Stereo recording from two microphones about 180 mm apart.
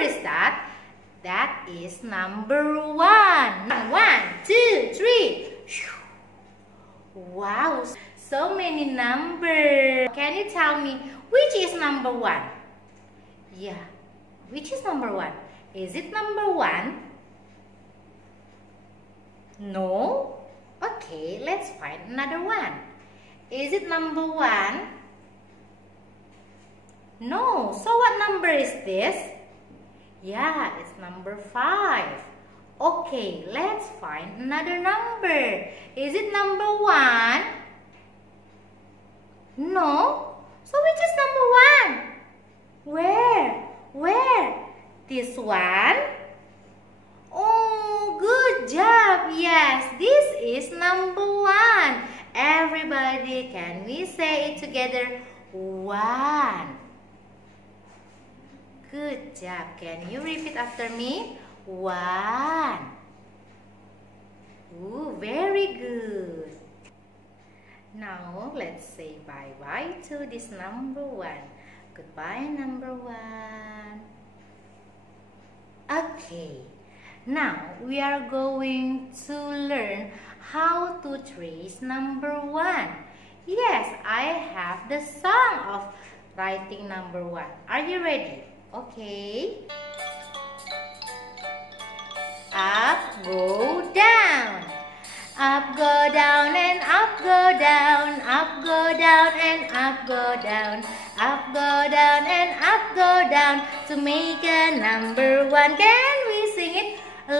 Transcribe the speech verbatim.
What is that? That is number one. One, two, three. Wow, so many numbers. Can you tell me which is number one? Yeah, which is number one? Is it number one? No? Okay, let's find another one. Is it number one? No. So what number is this? Yeah, it's number five. Okay, let's find another number. Is it number one? No. So which is number one? Where? Where? This one? Oh, good job. Yes, this is number one. Everybody, can we say it together? One. Good job. Can you repeat after me? One. Ooh, very good. Now, let's say bye-bye to this number one. Goodbye, number one. Okay. Now, we are going to learn how to trace number one. Yes, I have the song of writing number one. Are you ready? Okay. Up, go down. Up, go down, and up, go down. Up, go down, and up, go down. Up, go down, and up, go down. To make a number one, can we sing it?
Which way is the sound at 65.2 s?
5° right (ahead or behind).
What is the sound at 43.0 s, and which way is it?
Babbling, 5° right (ahead or behind).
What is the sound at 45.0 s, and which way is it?
A woman's voice, centre (ahead or behind).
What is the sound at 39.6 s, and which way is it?
A woman's voice, 5° right (ahead or behind).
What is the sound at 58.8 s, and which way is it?
A woman's voice, centre (ahead or behind).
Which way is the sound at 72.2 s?
Centre (ahead or behind).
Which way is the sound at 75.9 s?
5° right (ahead or behind).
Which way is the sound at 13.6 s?
5° right (ahead or behind).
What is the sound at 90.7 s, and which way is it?
Music, 30° right (ahead or behind).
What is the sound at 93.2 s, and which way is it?
Speech, 30° right (ahead or behind).